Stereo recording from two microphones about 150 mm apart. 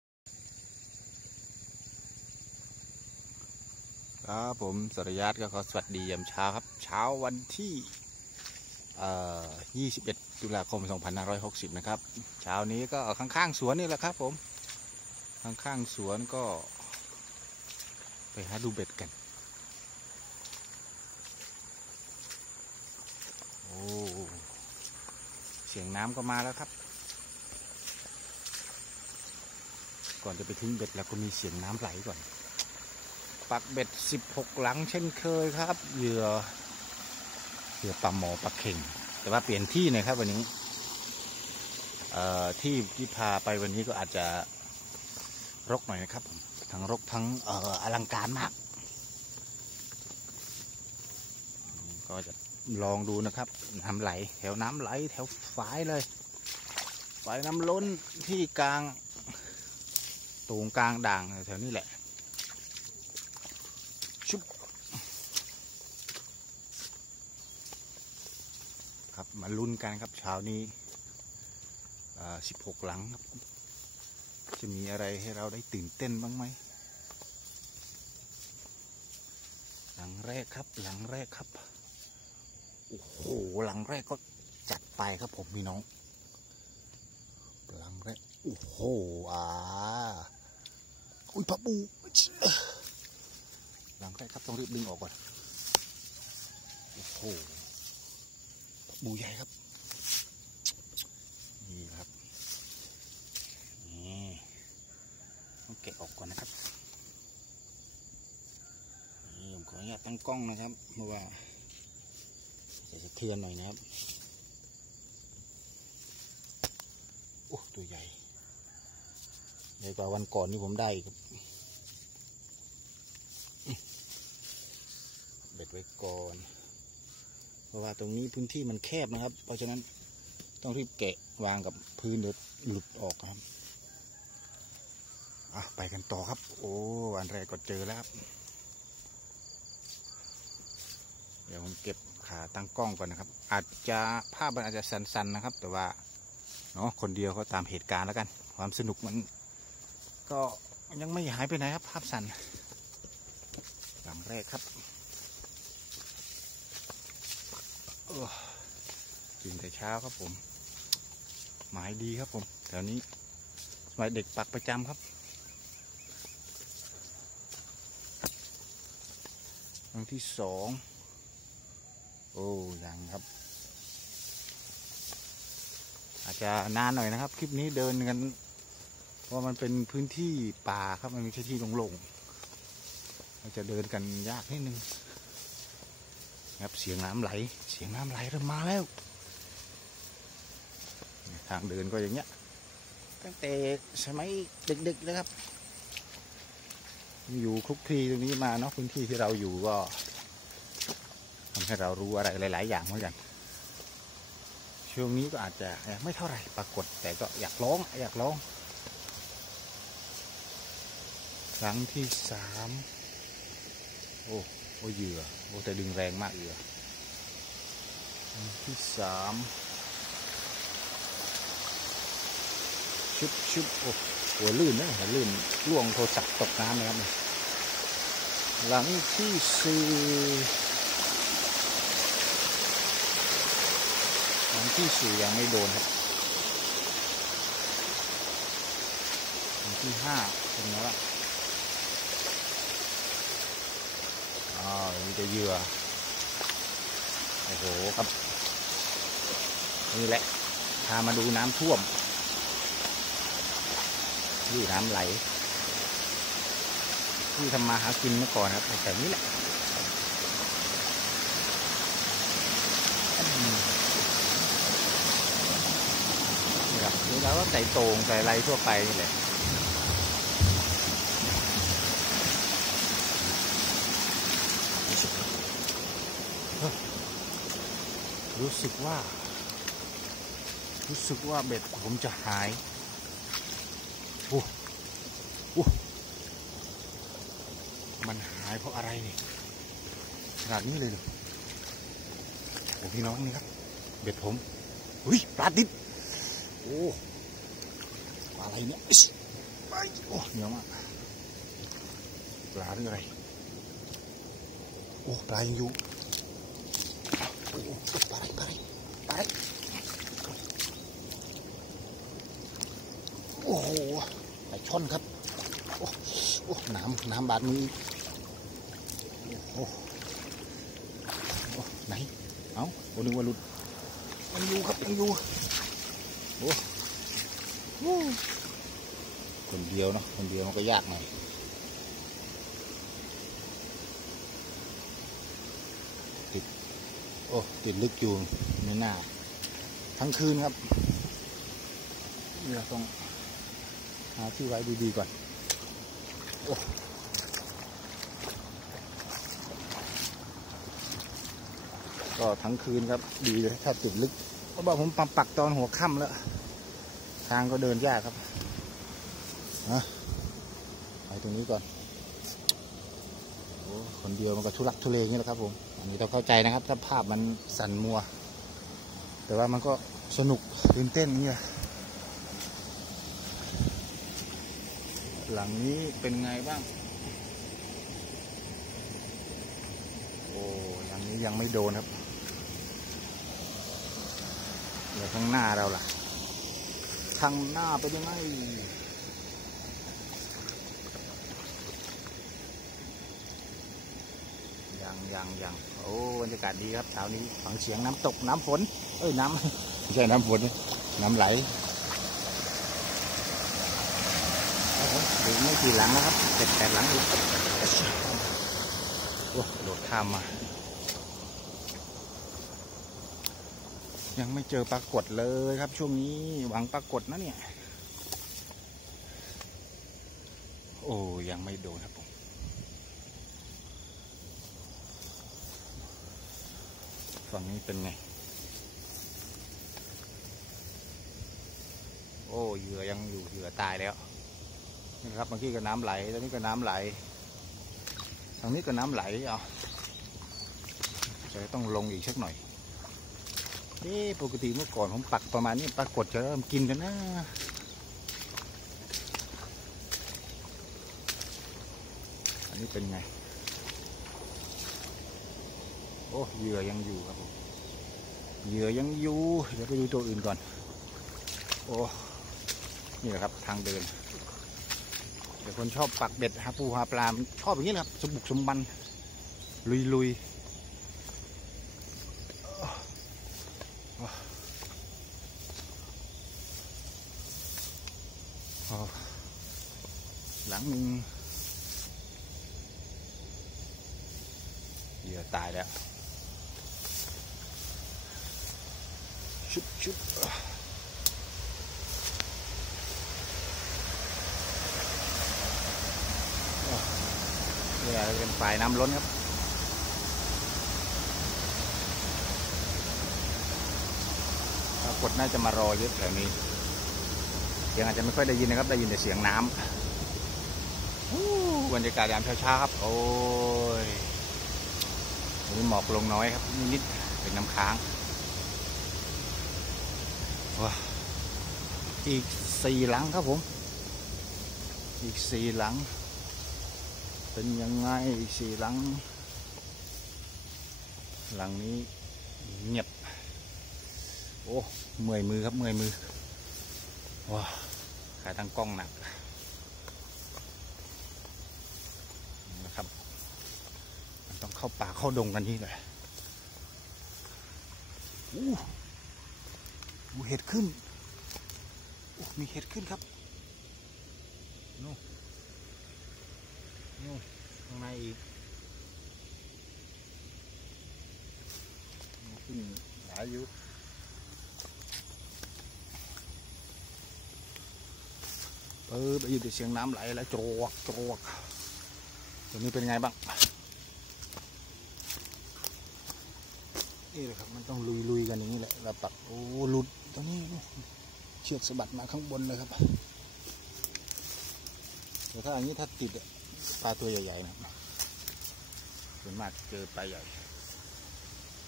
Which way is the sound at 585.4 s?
35° right (ahead or behind).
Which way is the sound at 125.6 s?
50° right (ahead or behind).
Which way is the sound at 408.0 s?
20° left (ahead or behind).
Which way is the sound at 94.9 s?
30° right (ahead or behind).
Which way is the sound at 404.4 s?
Centre (ahead or behind).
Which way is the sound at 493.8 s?
10° right (ahead or behind).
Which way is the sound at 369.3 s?
20° right (ahead or behind).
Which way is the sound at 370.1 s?
30° right (ahead or behind).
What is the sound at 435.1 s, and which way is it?
Speech, 15° right (ahead or behind).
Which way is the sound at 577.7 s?
30° right (ahead or behind).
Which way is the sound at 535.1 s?
15° right (ahead or behind).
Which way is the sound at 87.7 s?
30° right (ahead or behind).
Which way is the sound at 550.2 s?
20° right (ahead or behind).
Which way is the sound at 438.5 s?
15° left (ahead or behind).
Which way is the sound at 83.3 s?
10° right (ahead or behind).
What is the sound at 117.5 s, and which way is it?
Speech, 35° right (ahead or behind).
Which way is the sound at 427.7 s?
Centre (ahead or behind).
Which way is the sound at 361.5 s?
35° right (ahead or behind).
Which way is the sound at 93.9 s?
30° right (ahead or behind).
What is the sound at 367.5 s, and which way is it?
Speech, 25° right (ahead or behind).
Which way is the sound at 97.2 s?
10° right (ahead or behind).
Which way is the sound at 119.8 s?
40° right (ahead or behind).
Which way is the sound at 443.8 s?
Centre (ahead or behind).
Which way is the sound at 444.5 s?
15° left (ahead or behind).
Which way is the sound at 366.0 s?
45° right (ahead or behind).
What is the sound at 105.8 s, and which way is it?
Speech, 15° right (ahead or behind).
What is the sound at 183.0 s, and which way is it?
Speech, centre (ahead or behind).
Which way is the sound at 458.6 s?
5° right (ahead or behind).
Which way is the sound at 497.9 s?
Centre (ahead or behind).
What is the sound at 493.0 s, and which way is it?
Pink noise, 5° left (ahead or behind).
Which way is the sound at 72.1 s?
Centre (ahead or behind).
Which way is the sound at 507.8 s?
15° left (ahead or behind).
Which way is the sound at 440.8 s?
Centre (ahead or behind).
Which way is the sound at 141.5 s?
10° right (ahead or behind).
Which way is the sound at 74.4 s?
Centre (ahead or behind).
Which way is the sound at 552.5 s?
Centre (ahead or behind).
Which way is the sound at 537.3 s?
5° right (ahead or behind).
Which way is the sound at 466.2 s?
10° right (ahead or behind).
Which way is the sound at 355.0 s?
20° right (ahead or behind).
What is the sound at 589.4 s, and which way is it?
Speech, 15° right (ahead or behind).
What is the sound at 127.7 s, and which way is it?
Speech, 60° right (ahead or behind).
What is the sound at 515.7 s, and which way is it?
Speech, 5° right (ahead or behind).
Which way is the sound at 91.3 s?
30° right (ahead or behind).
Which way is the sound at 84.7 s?
20° right (ahead or behind).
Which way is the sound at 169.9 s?
Centre (ahead or behind).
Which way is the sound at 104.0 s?
Centre (ahead or behind).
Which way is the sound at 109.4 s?
40° right (ahead or behind).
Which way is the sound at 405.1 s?
20° right (ahead or behind).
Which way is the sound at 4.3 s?
10° right (ahead or behind).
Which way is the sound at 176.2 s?
Centre (ahead or behind).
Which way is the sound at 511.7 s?
5° right (ahead or behind).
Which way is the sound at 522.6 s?
Centre (ahead or behind).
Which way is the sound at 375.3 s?
15° right (ahead or behind).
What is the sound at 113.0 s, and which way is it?
Speech, 45° right (ahead or behind).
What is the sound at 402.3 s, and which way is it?
Stream, 20° right (ahead or behind).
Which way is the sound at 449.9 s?
15° left (ahead or behind).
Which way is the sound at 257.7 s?
Centre (ahead or behind).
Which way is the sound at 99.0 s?
50° right (ahead or behind).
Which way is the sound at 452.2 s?
10° left (ahead or behind).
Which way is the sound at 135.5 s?
20° right (ahead or behind).